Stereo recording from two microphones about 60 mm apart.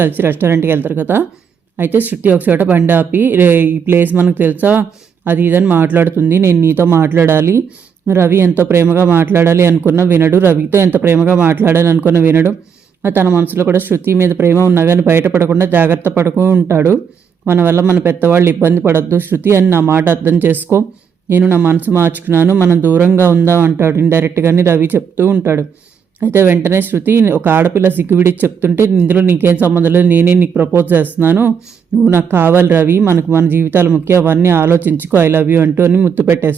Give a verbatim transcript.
కలిసి రెస్టారెంట్కి వెళ్తారు కదా, అయితే శృతి ఒక చోట బండి ఆపి ఈ ప్లేస్ మనకు తెలుసా అది ఇదని మాట్లాడుతుంది. నేను నీతో మాట్లాడాలి, రవి ఎంతో ప్రేమగా మాట్లాడాలి అనుకున్న వినడు, రవితో ఎంత ప్రేమగా మాట్లాడాలి అనుకున్న వినడు. తన మనసులో కూడా శృతి మీద ప్రేమ ఉన్నా కానీ బయటపడకుండా జాగ్రత్త పడుతూ ఉంటాడు. మన వల్ల మన పెద్దవాళ్ళు ఇబ్బంది పడద్దు శృతి అని నా మాట అర్థం చేసుకో, నేను నా మనసు మార్చుకున్నాను, మనం దూరంగా ఉందాం అంటాడు ఇండైరెక్ట్గానే రవి చెప్తూ ఉంటాడు. అయితే వెంటనే శృతి ఒక ఆడపిల్ల సిగ్గువిడిచి చెప్తుంటే ఇందులో నీకేం సంబంధం లేదు, నేనే నీకు ప్రపోజ్ చేస్తున్నాను, నువ్వు నాకు కావాలి రవి, మనకు మన జీవితాలు ముఖ్యం, అవన్నీ ఆలోచించుకో, ఐ లవ్ యూ అంటూ అని ముద్దు పెట్టేస్తాను.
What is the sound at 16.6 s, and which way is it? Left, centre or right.
Speech, right.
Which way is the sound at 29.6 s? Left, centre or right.
Right.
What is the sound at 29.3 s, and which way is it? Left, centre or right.
Speech, right.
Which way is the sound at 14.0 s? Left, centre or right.
Right.